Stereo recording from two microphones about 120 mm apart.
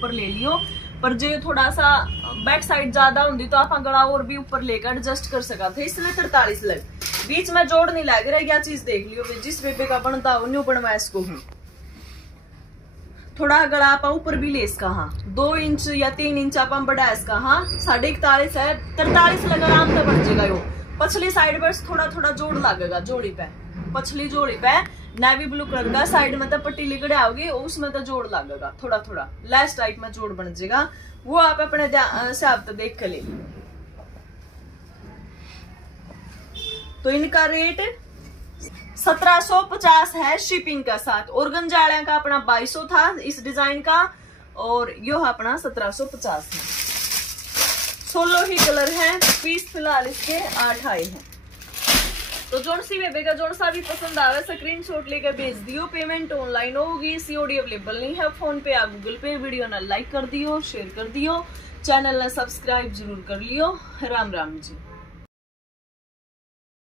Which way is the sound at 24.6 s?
20° left (ahead or behind).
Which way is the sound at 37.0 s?
35° left (ahead or behind).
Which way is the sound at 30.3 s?
35° left (ahead or behind).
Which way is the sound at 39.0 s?
30° left (ahead or behind).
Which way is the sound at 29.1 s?
15° left (ahead or behind).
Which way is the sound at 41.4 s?
20° left (ahead or behind).